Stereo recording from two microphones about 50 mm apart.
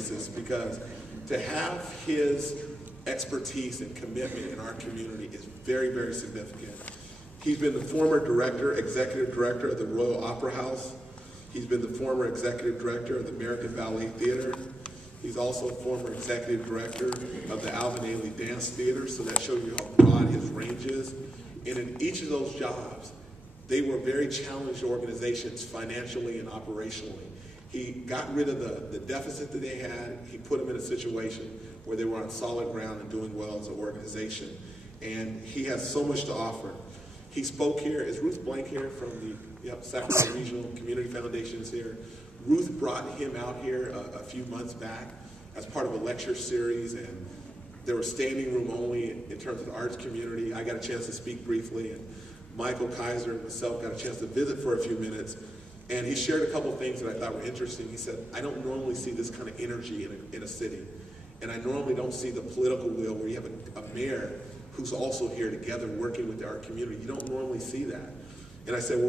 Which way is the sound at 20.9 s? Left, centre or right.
Left.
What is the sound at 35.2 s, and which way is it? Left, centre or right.
A man's voice, centre.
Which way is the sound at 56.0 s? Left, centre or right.
Centre.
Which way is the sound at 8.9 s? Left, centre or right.
Centre.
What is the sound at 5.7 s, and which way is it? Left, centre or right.
A man's voice, centre.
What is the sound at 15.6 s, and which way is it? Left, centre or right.
A man's voice, left.